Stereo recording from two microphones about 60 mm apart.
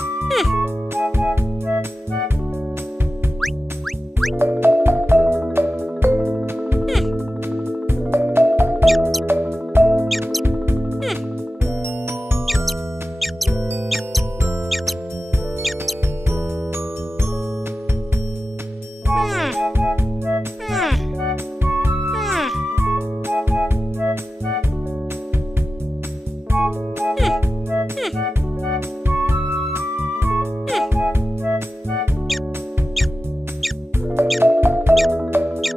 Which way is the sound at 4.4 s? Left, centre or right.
Right.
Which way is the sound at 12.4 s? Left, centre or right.
Centre.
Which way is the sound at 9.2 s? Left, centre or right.
Right.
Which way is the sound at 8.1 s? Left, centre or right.
Right.